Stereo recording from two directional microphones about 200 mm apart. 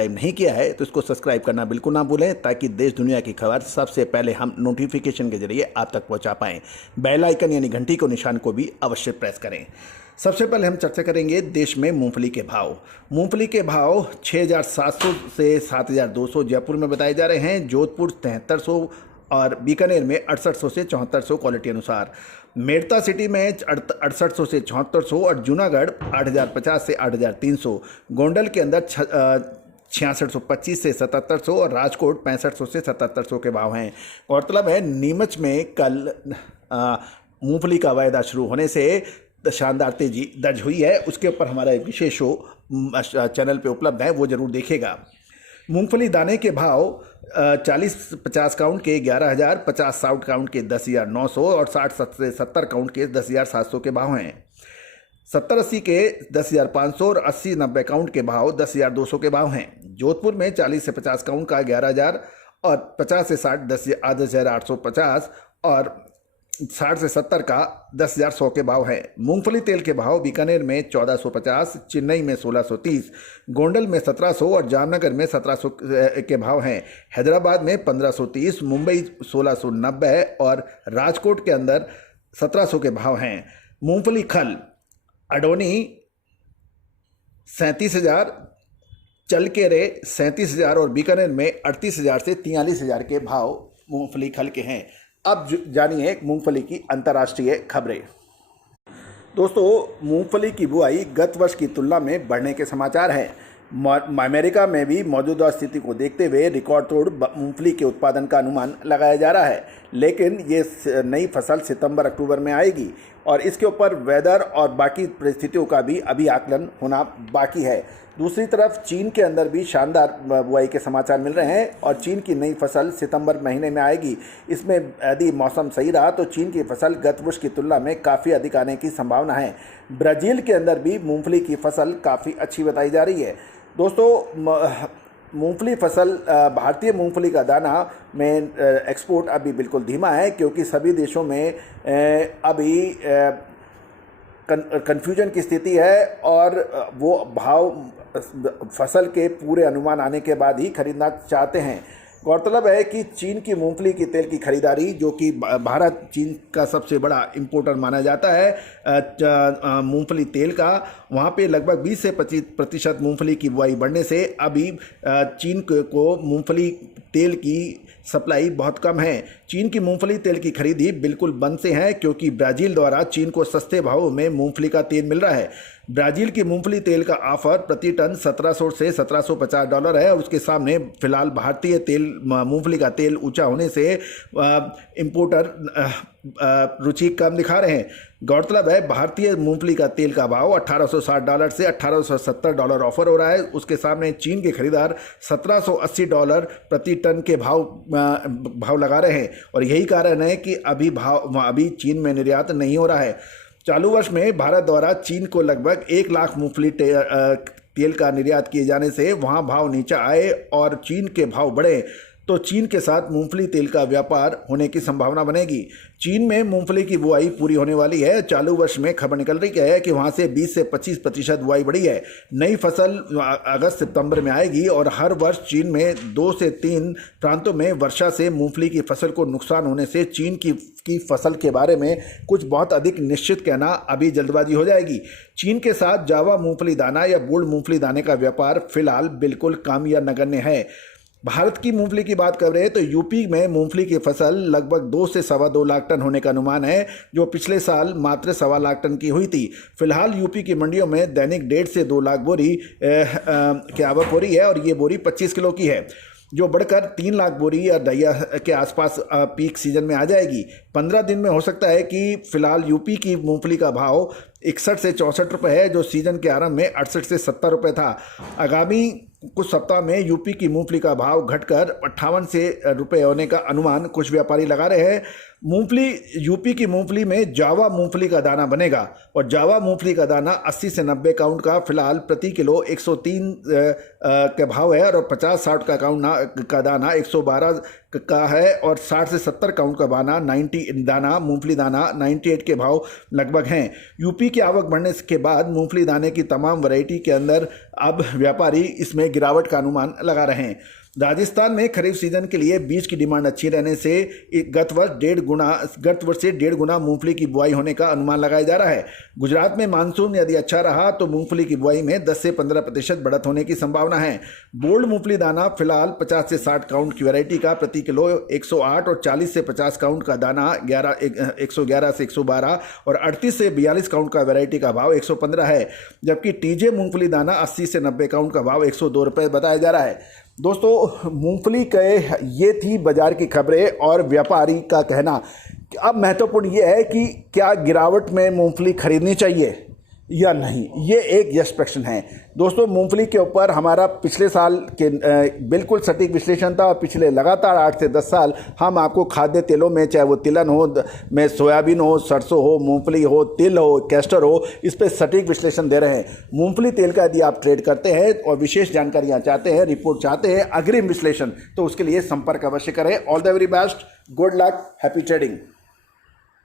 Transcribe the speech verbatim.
नहीं किया है तो इसको सब्सक्राइब करना बिल्कुल ना भूलें, ताकि देश दुनिया की खबर सबसे पहले हम नोटिफिकेशन के जरिए आप तक पहुंचा पाएं। बेल आइकन यानी घंटी को निशान को भी अवश्य प्रेस करें। सबसे पहले हम चर्चा करेंगे देश में मूंगफली के भाव। मूंगफली के भाव छः हज़ार सात सौ से सात हज़ार दो सौ जयपुर में बताए जा रहे हैं, जोधपुर तिहत्तर सौ और बीकानेर में अड़सठ सौ से चौहत्तर सौ क्वालिटी अनुसार। मेड़ता सिटी में अड़सठ सौ से चौहत्तर सौ और जूनागढ़ आठ हज़ार पचास से आठ हज़ार तीन सौ। गोंडल के अंदर छियासठ सौ पच्चीस से सतहत्तर सौ और राजकोट पैंसठ सौ से सतहत्तर सौ के भाव हैं। गौरतलब है नीमच में कल मूंगफली का वायदा शुरू होने से शानदार तेजी दर्ज हुई है। उसके ऊपर हमारा एक विशेष शो चैनल पे उपलब्ध है, वो ज़रूर देखिएगा। मूंगफली दाने के भाव चालीस पचास काउंट के ग्यारह हज़ार, पचास साठ काउंट के दस हज़ार नौ सौ और साठ से सत्तर काउंट के दस हज़ार सात सौ के भाव हैं। सत्तर अस्सी के दस हज़ार पाँच सौ और अस्सी नब्बे काउंट के भाव दस हज़ार दो सौ के भाव हैं। जोधपुर में चालीस से पचास काउंट का ग्यारह हज़ार और पचास से साठ दस हज़ार आठ सौ पचास और साठ से सत्तर का दस हज़ार सौ के भाव है। मूंगफली तेल के भाव बीकानेर में चौदह सौ पचास, चेन्नई में सोलह सौ तीस, गोंडल में सत्रह सौ और जामनगर में सत्रह सौ के भाव हैं। हैदराबाद में पंद्रह सौ तीस, मुंबई सोलह सौ नब्बे और राजकोट के अंदर सत्रह सौ के भाव हैं। मूंगफली खल अडोनी सैंतीस हज़ार, चलकेरे सैंतीस हज़ार और बीकानेर में अड़तीस हज़ार से तियालीस हज़ार के भाव मूंगफली खल के हैं। अब जानिए मूंगफली की अंतर्राष्ट्रीय खबरें। दोस्तों, मूंगफली की बुआई गत वर्ष की तुलना में बढ़ने के समाचार हैं। अमेरिका में भी मौजूदा स्थिति को देखते हुए रिकॉर्ड तोड़ मूंगफली के उत्पादन का अनुमान लगाया जा रहा है, लेकिन ये नई फसल सितंबर अक्टूबर में आएगी और इसके ऊपर वेदर और बाकी परिस्थितियों का भी अभी आकलन होना बाकी है। दूसरी तरफ चीन के अंदर भी शानदार बुआई के समाचार मिल रहे हैं और चीन की नई फसल सितंबर महीने में आएगी। इसमें यदि मौसम सही रहा तो चीन की फसल गत वर्ष की तुलना में काफ़ी अधिक आने की संभावना है। ब्राज़ील के अंदर भी मूंगफली की फसल काफ़ी अच्छी बताई जा रही है। दोस्तों, मूंगफली फसल भारतीय मूंगफली का दाना में एक्सपोर्ट अभी बिल्कुल धीमा है, क्योंकि सभी देशों में अभी कन्फ्यूजन की स्थिति है और वो भाव फसल के पूरे अनुमान आने के बाद ही खरीदना चाहते हैं। गौरतलब है कि चीन की मूंगफली की तेल की खरीदारी, जो कि भारत चीन का सबसे बड़ा इंपोर्टर माना जाता है मूंगफली तेल का, वहाँ पे लगभग बीस से पच्चीस प्रतिशत मूंगफली की बुआई बढ़ने से अभी चीन को मूंगफली तेल की सप्लाई बहुत कम है। चीन की मूंगफली तेल की खरीदी बिल्कुल बंद से है, क्योंकि ब्राज़ील द्वारा चीन को सस्ते भावों में मूंगफली का तेल मिल रहा है। ब्राज़ील की मूंगफली तेल का ऑफर प्रति टन सत्रह सौ से सत्रह सौ पचास डॉलर है और उसके सामने फिलहाल भारतीय तेल मूंगफली का तेल ऊंचा होने से इंपोर्टर रुचि कम दिखा रहे हैं। गौरतलब है भारतीय मूंगफली का तेल का भाव अठारह सौ साठ डॉलर से अठारह सौ सत्तर डॉलर ऑफर हो रहा है। उसके सामने चीन के खरीदार सत्रह सौ अस्सी डॉलर प्रति टन के भाव भाव लगा रहे हैं और यही कारण है कि अभी भाव अभी चीन में निर्यात नहीं हो रहा है। चालू वर्ष में भारत द्वारा चीन को लगभग एक लाख मूंगफली तेल का निर्यात किए जाने से वहां भाव नीचे आए और चीन के भाव बढ़े तो चीन के साथ मूंगफली तेल का व्यापार होने की संभावना बनेगी। चीन में मूंगफली की बुआई पूरी होने वाली है। चालू वर्ष में खबर निकल रही है कि वहां से बीस से पच्चीस प्रतिशत बुआई बढ़ी है। नई फसल अगस्त सितंबर में आएगी और हर वर्ष चीन में दो से तीन प्रांतों में वर्षा से मूंगफली की फसल को नुकसान होने से चीन की की फसल के बारे में कुछ बहुत अधिक निश्चित कहना अभी जल्दबाजी हो जाएगी। चीन के साथ जावा मूंगफली दाना या बूढ़ मूंगफली दाने का व्यापार फिलहाल बिल्कुल काम या नगण्य है। भारत की मूंगफली की बात कर रहे हैं तो यूपी में मूंगफली की फसल लगभग दो से सवा दो लाख टन होने का अनुमान है, जो पिछले साल मात्र सवा लाख टन की हुई थी। फिलहाल यूपी की मंडियों में दैनिक डेढ़ से दो लाख बोरी की आवक हो रही है और ये बोरी पच्चीस किलो की है, जो बढ़कर तीन लाख बोरी या दैया के आसपास पीक सीजन में आ जाएगी। पंद्रह दिन में हो सकता है कि फिलहाल यूपी की मूंगफली का भाव इकसठ से चौंसठ रुपये है, जो सीजन के आरंभ में अड़सठ से सत्तर रुपये था। आगामी कुछ सप्ताह में यूपी की मूंगफली का भाव घटकर अट्ठावन से रुपये होने का अनुमान कुछ व्यापारी लगा रहे हैं। मूंगफली यूपी की मूंगफली में जावा मूंगफली का दाना बनेगा और जावा मूंगफली का दाना अस्सी से नब्बे काउंट का फिलहाल प्रति किलो एक सौ तीन के भाव है और पचास साठ का काउंट का दाना एक सौ बारह का है और साठ से सत्तर काउंट का दाना नब्बे दाना मूंगफली दाना अट्ठानवे के भाव लगभग हैं। यूपी की आवक बढ़ने के बाद मूंगफली दाने की तमाम वैरायटी के अंदर अब व्यापारी इसमें गिरावट का अनुमान लगा रहे हैं। राजस्थान में खरीफ सीजन के लिए बीज की डिमांड अच्छी रहने से गत वर्ष डेढ़ गुना गत वर्ष से डेढ़ गुना मूंगफली की बुआई होने का अनुमान लगाया जा रहा है। गुजरात में मानसून यदि अच्छा रहा तो मूंगफली की बुआई में दस से पंद्रह प्रतिशत बढ़त होने की संभावना है। बोल्ड मूंगफली दाना फिलहाल पचास से साठ काउंट की वैरायटी का प्रति किलो एक सौ आठ और चालीस से पचास काउंट का दाना ग्यारह एक सौ ग्यारह से एक सौ बारह और अड़तीस से बयालीस काउंट का वैरायटी का भाव एक सौ पंद्रह है, जबकि टीजे मूंगफली दाना अस्सी से नब्बे काउंट का भाव एक सौ दो रुपये बताया जा रहा है। दोस्तों, मूंगफली के ये थी बाजार की खबरें और व्यापारी का कहना। अब महत्वपूर्ण ये है कि क्या गिरावट में मूंगफली खरीदनी चाहिए या नहीं, ये एक यस प्रश्न है। दोस्तों, मूंगफली के ऊपर हमारा पिछले साल के बिल्कुल सटीक विश्लेषण था और पिछले लगातार आठ से दस साल हम आपको खाद्य तेलों में, चाहे वो तिलहन हो, में सोयाबीन हो, सरसों हो, मूंगफली हो, तिल हो, कैस्टर हो, इस पर सटीक विश्लेषण दे रहे हैं। मूंगफली तेल का यदि आप ट्रेड करते हैं और विशेष जानकारियाँ चाहते हैं, रिपोर्ट चाहते हैं, अग्रिम विश्लेषण, तो उसके लिए संपर्क अवश्य करें। All the very best, good luck, happy trading.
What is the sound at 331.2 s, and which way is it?
A man's voice, 10° left (ahead or behind).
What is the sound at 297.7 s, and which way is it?
Speech, 40° left (ahead or behind).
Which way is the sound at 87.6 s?
40° left (ahead or behind).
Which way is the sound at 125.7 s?
10° left (ahead or behind).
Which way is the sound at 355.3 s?
15° left (ahead or behind).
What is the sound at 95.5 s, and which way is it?
Speech, 10° left (ahead or behind).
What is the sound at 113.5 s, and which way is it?
Speech, 10° left (ahead or behind).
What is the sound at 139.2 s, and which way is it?
Speech, 70° left (ahead or behind).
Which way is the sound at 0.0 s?
35° left (ahead or behind).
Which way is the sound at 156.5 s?
35° left (ahead or behind).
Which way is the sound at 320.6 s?
40° left (ahead or behind).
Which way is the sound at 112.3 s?
65° left (ahead or behind).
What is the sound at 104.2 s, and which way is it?
Speech, 10° left (ahead or behind).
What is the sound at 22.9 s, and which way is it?
A man's voice, 40° left (ahead or behind).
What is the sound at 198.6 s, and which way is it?
Speech, 40° left (ahead or behind).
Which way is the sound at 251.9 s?
35° left (ahead or behind).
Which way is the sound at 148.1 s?
10° left (ahead or behind).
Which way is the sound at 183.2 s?
40° left (ahead or behind).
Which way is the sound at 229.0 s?
40° left (ahead or behind).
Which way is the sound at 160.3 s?
45° left (ahead or behind).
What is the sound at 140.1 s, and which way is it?
Speech, 10° left (ahead or behind).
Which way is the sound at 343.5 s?
15° left (ahead or behind).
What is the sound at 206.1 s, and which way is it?
A man's voice, 40° left (ahead or behind).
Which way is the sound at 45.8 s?
40° left (ahead or behind).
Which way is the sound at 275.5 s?
40° left (ahead or behind).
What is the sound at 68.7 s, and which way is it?
Speech, 40° left (ahead or behind).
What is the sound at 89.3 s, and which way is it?
Speech, 40° left (ahead or behind).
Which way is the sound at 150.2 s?
65° left (ahead or behind).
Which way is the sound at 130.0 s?
10° left (ahead or behind).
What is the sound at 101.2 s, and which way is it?
Speech, 5° right (ahead or behind).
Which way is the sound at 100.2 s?
10° left (ahead or behind).